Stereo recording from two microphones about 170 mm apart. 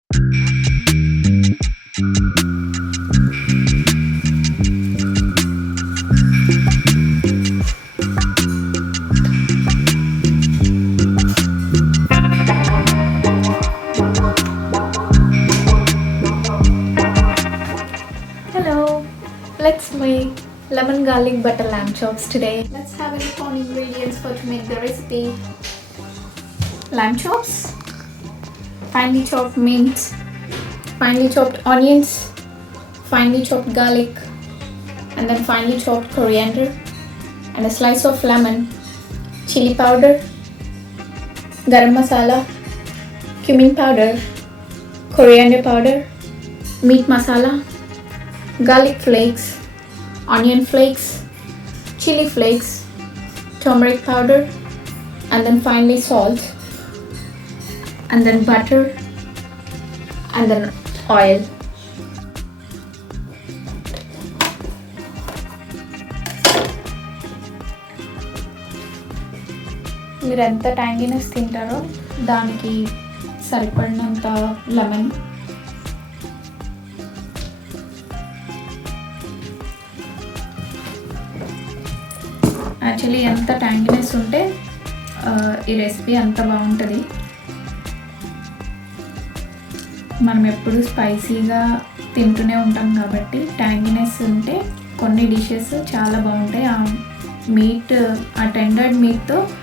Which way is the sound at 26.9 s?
10° right (ahead or behind).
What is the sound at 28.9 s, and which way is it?
A woman's voice, 15° left (ahead or behind).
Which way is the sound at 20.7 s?
10° left (ahead or behind).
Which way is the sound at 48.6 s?
15° left (ahead or behind).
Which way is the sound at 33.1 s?
35° left (ahead or behind).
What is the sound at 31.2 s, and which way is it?
A woman's voice, 25° left (ahead or behind).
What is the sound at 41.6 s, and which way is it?
A woman's voice, 20° left (ahead or behind).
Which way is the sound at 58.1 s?
75° left (ahead or behind).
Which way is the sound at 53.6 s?
20° left (ahead or behind).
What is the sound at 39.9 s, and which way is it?
A woman's voice, 20° left (ahead or behind).